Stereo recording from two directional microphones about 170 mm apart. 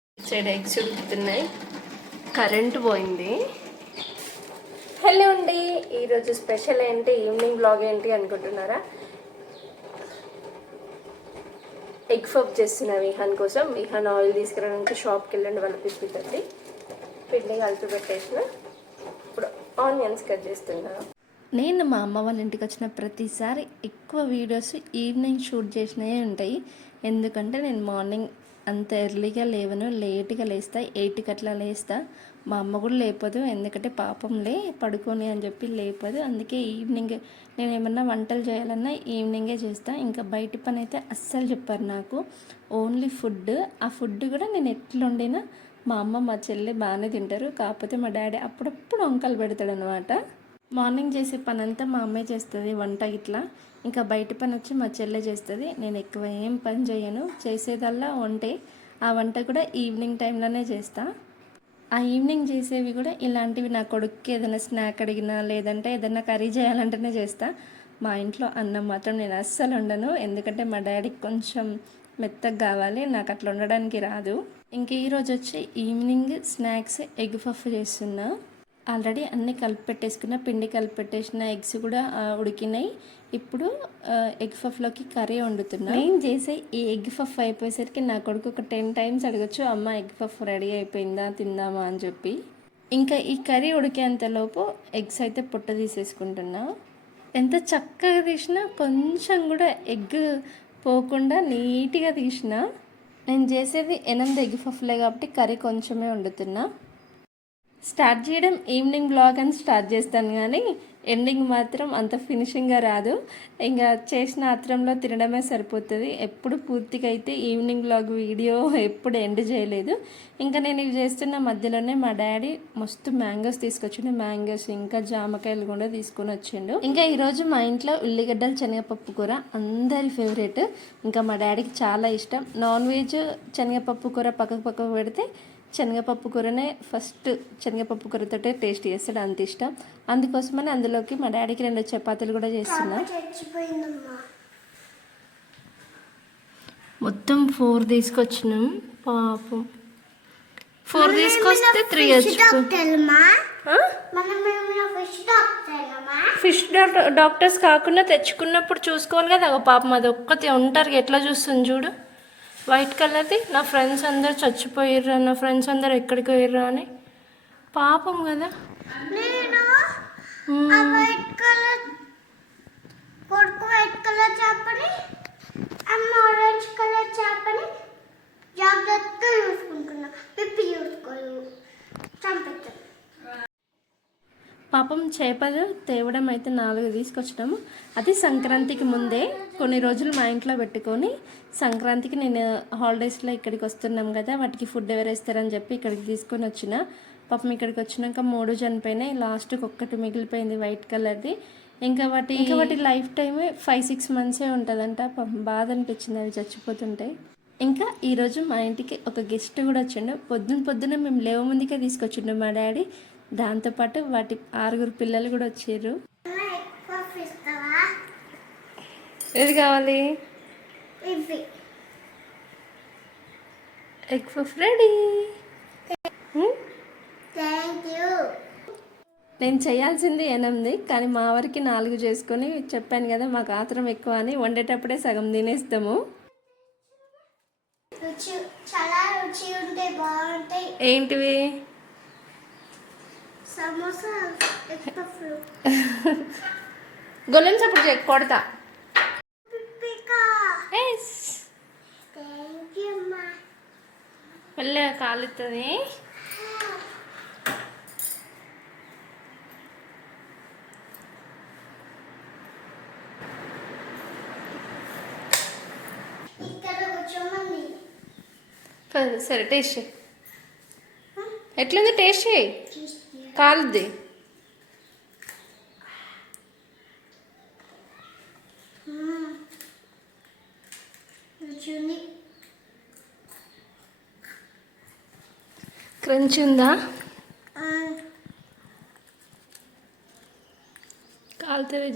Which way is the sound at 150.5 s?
Centre (ahead or behind).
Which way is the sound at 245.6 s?
15° right (ahead or behind).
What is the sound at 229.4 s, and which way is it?
A woman's voice, 30° left (ahead or behind).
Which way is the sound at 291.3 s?
40° right (ahead or behind).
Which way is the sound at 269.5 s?
15° right (ahead or behind).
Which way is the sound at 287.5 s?
15° right (ahead or behind).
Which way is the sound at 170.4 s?
15° right (ahead or behind).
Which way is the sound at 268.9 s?
15° right (ahead or behind).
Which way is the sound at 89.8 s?
35° left (ahead or behind).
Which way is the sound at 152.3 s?
50° right (ahead or behind).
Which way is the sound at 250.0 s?
10° right (ahead or behind).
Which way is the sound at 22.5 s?
40° left (ahead or behind).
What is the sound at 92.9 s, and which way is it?
A woman's voice, 45° left (ahead or behind).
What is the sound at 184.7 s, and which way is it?
A woman's voice, 35° left (ahead or behind).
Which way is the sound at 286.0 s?
25° right (ahead or behind).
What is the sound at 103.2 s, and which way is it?
A woman's voice, 25° left (ahead or behind).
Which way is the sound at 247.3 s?
25° right (ahead or behind).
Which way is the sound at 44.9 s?
35° left (ahead or behind).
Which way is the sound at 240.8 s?
10° right (ahead or behind).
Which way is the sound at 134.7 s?
25° left (ahead or behind).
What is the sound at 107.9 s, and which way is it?
A woman's voice, 35° left (ahead or behind).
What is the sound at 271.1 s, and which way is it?
A woman's voice, 20° right (ahead or behind).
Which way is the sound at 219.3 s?
20° right (ahead or behind).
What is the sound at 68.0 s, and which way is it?
A woman's voice, 45° left (ahead or behind).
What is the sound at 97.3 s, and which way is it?
A woman's voice, 45° left (ahead or behind).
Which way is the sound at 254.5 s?
10° right (ahead or behind).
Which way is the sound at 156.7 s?
10° right (ahead or behind).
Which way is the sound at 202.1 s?
30° left (ahead or behind).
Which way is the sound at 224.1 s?
Centre (ahead or behind).